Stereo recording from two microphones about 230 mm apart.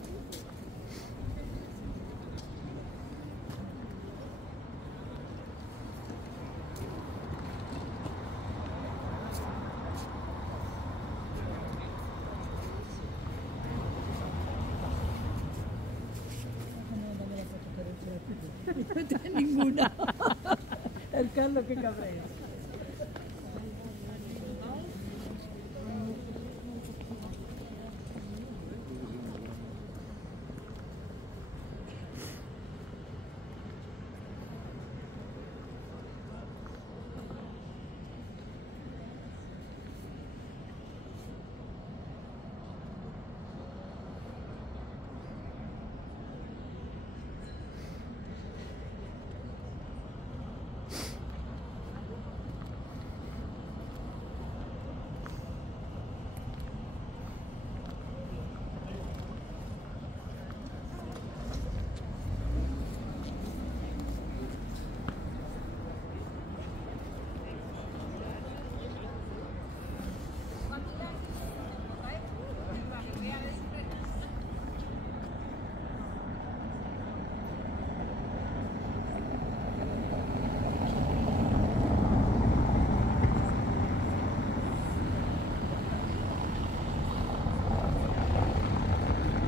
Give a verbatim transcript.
No tiene ninguna. El Carlos que cabrea.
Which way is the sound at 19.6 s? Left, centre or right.
Right.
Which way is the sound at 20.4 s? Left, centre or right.
Left.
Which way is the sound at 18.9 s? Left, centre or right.
Right.